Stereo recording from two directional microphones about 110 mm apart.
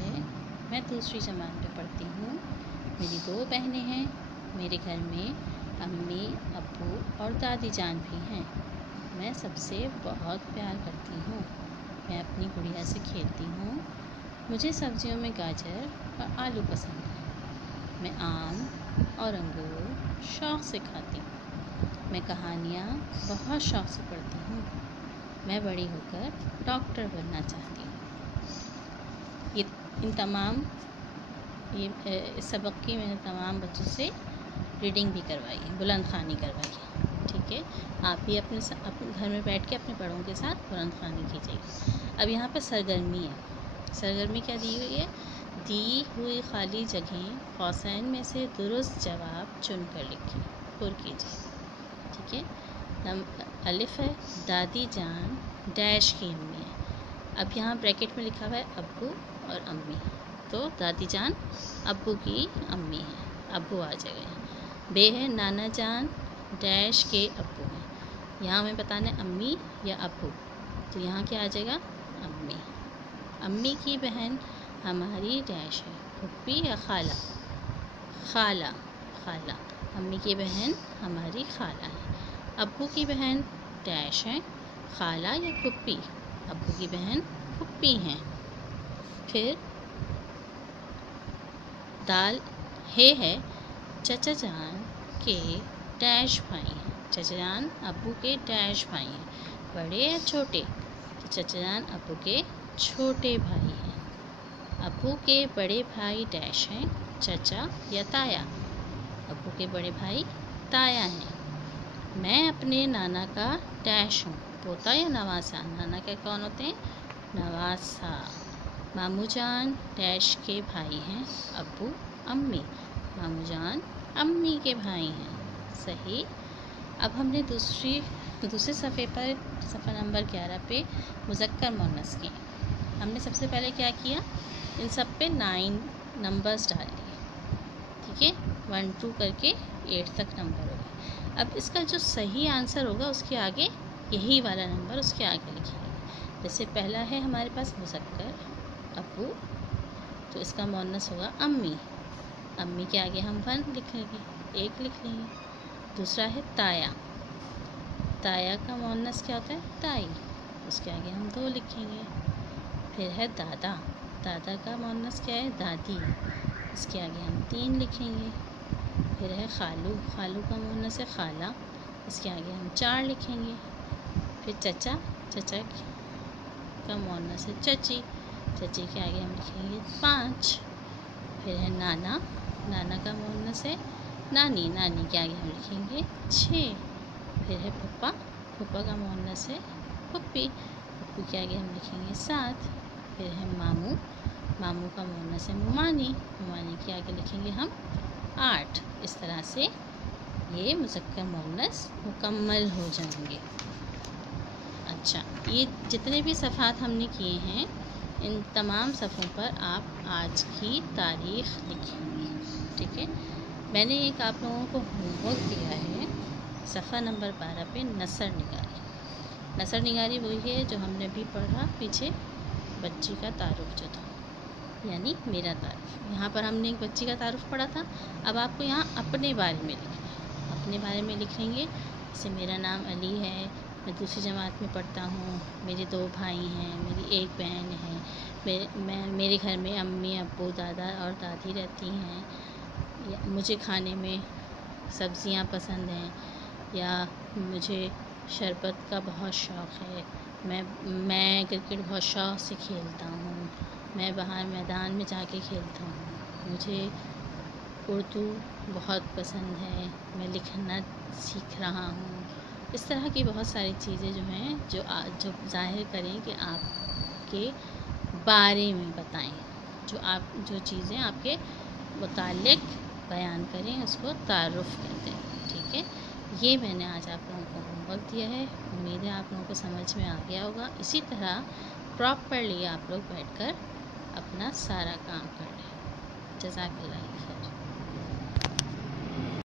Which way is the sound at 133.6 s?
10° left (ahead or behind).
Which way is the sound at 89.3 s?
15° left (ahead or behind).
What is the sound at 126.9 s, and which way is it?
A woman's voice, 5° right (ahead or behind).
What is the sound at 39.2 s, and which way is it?
Speech, 20° left (ahead or behind).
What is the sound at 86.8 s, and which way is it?
Speech, centre (ahead or behind).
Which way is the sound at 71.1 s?
Centre (ahead or behind).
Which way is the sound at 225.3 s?
5° right (ahead or behind).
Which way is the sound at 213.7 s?
Centre (ahead or behind).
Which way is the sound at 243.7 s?
5° left (ahead or behind).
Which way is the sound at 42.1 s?
10° left (ahead or behind).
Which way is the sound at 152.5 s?
10° left (ahead or behind).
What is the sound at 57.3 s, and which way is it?
Speech, 5° left (ahead or behind).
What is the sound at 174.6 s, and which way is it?
Speech, 15° left (ahead or behind).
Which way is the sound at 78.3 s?
5° left (ahead or behind).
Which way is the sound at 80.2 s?
Centre (ahead or behind).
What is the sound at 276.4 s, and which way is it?
A woman's voice, centre (ahead or behind).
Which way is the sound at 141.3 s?
5° left (ahead or behind).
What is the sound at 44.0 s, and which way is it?
Speech, 10° left (ahead or behind).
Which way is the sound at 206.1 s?
10° left (ahead or behind).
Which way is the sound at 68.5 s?
Centre (ahead or behind).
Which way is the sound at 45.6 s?
40° right (ahead or behind).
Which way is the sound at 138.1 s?
10° left (ahead or behind).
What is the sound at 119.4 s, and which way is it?
A woman's voice, centre (ahead or behind).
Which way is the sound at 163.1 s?
10° left (ahead or behind).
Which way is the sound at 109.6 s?
Centre (ahead or behind).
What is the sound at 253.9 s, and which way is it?
Speech, centre (ahead or behind).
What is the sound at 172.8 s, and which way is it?
Speech, 15° left (ahead or behind).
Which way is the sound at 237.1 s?
Centre (ahead or behind).